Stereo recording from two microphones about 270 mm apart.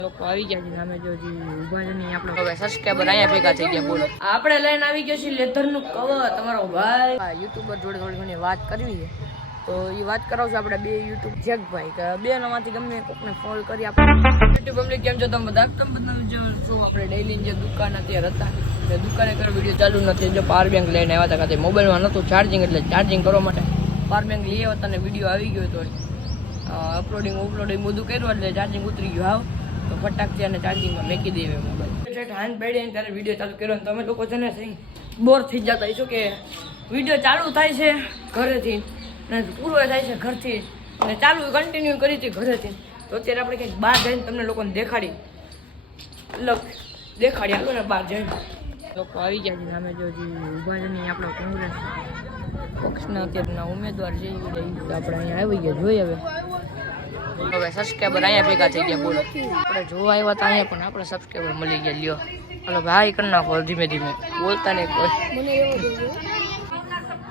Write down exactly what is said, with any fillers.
લોકો આવી ગયા છે અમે જો ઉભા છે નહીં આપણો હવે સબસ્ક્રાઇબર અહીંયા ભેગા થઈ ગયા બોલો આપણે લઈને આવી ગયો છે લેધરનું કવર તમારો ભાઈ યુટ્યુબર જોડે થોડી ઘણી વાત કરવી છે તો એ વાત કરાવશું આપણે બે યુટ્યુબ જગભાઈ કે બે નમાંથી ગમે કોકને ફોન કરી આપણે યુટ્યુબ પબ્લિક કેમ છો તમે બધા તમે બધા જો આપણે ડેઈલી જે દુકાન અત્યારે હતા તે દુકાને કર વિડીયો ચાલુ નથી જો પાવર બેંક લઈને આવ્યા હતા કે મોબાઈલમાં નહોતું ચાર્જિંગ એટલે ચાર્જિંગ કરવા માટે પાવર બેંક લઈ આવ્યા હતા ને વિડીયો આવી ગયો તો અપલોડિંગ અપલોડિંગ બધું કર્યું એટલે ચાર્જિંગ ઉતરી ગયું હાવ તો ફટાકથી અને ચાર્જિંગમાં મેકી દઈએ મોબાઈલ હાથ બેડી ત્યારે વિડીયો ચાલુ કર્યો ને તમે લોકો છે ને બોર થઈ જતા હશો કે વિડીયો ચાલુ થાય છે ઘરેથી ને પૂરો થાય છે ઘરથી અને ચાલુ કન્ટિન્યુ કરી હતી ઘરેથી તો અત્યારે આપણે કંઈક બહાર જઈને તમને લોકોને દેખાડી અલગ દેખાડી આલો ને બહાર જઈને લોકો આવી ગયા છે અમે જો ઊભા છે નહીં આપણો કોંગ્રેસ પક્ષના અત્યારના ઉમેદવાર છે આપણે અહીંયા આવી ગયા જોઈએ હવે હવે સબસ્ક્રાઈબર અહીંયા ભેગા થઈ ગયા બોલો આપણે જોવા આવ્યા હતા અહીંયા પણ આપણે સબસ્ક્રાઈબર મળી ગયા લ્યો હાલો ભાઈ કરી નાખો ધીમે ધીમે બોલતા નહીં કોઈ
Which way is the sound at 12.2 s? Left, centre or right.
Centre.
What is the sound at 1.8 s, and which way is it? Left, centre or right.
Speech, centre.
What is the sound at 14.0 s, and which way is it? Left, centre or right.
Music, centre.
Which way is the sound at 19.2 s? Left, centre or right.
Centre.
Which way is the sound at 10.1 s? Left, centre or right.
Centre.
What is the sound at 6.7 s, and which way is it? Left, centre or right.
Speech, centre.